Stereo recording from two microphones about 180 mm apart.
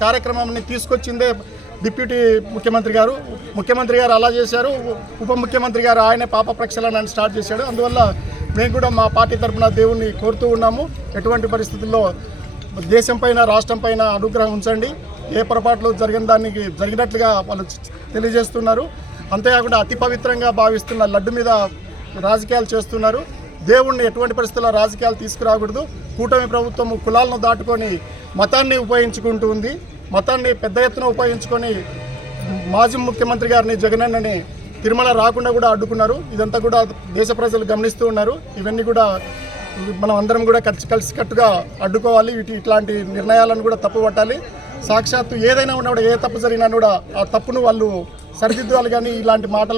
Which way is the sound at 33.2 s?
25° right (ahead or behind).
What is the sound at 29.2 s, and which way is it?
A man's voice, 15° right (ahead or behind).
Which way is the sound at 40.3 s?
25° right (ahead or behind).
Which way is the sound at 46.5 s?
10° right (ahead or behind).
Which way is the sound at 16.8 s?
30° right (ahead or behind).